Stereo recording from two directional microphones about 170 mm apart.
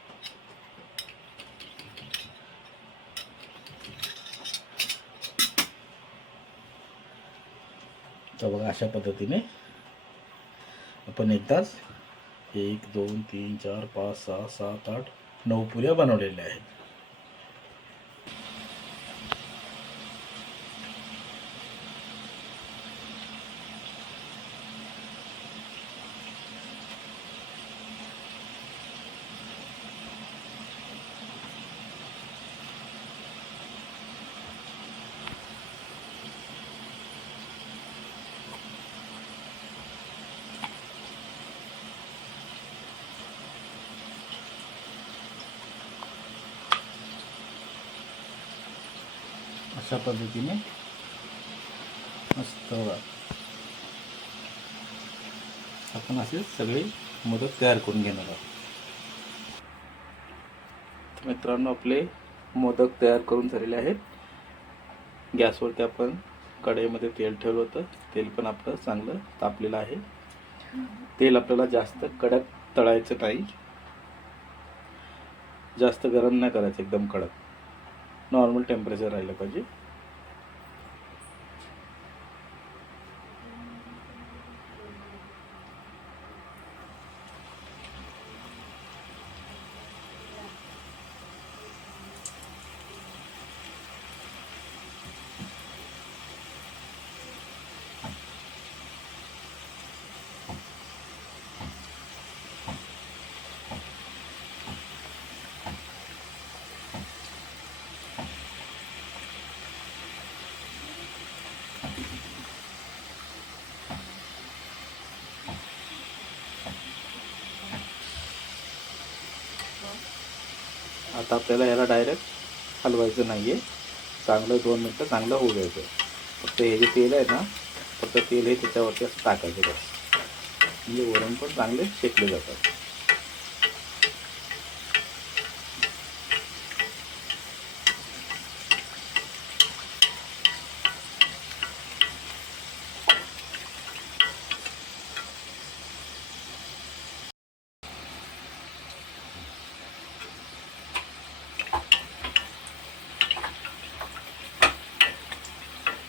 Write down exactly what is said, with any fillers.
तर बघा अशा पद्धतीने आपण एकदाच एक दोन तीन चार पाच सहा सात आठ नऊ पुऱ्या बनवलेल्या आहेत. अशा पद्धतीने मस्त आपण असे सगळे मोदक तयार करून घेणार आहोत. मित्रांनो आपले मोदक तयार करून झालेले आहेत. गॅसवरती आपण कढईमध्ये तेल ठेवलं होतं. तेल पण आपलं चांगलं तापलेलं आहे. तेल आपल्याला जास्त कडक तळायचं नाही, जास्त गरम नाही करायचं, एकदम कडक नॉर्मल टेम्परेचर राहिलं पाहिजे. आता आपल्याला याला डायरेक्ट हलवायचं नाही आहे. चांगलं दोन मिनटं चांगलं होऊ द्यायचं. फक्त हे जे तेल आहे ना, फक्त तेल हे त्याच्यावरती असं टाकायचं बस. म्हणजे वरण पण चांगले शेकले जातात.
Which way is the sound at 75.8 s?
5° right (ahead or behind).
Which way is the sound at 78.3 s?
5° right (ahead or behind).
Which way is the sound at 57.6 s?
20° left (ahead or behind).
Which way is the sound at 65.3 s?
5° right (ahead or behind).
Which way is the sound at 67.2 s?
5° right (ahead or behind).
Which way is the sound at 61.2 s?
5° right (ahead or behind).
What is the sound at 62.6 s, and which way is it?
Speech, 20° right (ahead or behind).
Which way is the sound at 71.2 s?
10° right (ahead or behind).